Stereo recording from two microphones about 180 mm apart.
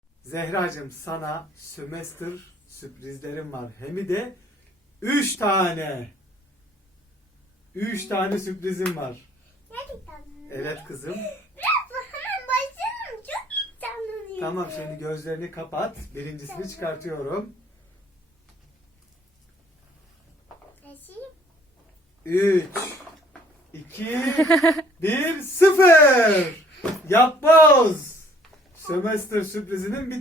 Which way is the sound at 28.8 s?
10° left (ahead or behind).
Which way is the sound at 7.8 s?
15° left (ahead or behind).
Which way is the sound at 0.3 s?
15° left (ahead or behind).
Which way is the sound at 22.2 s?
15° left (ahead or behind).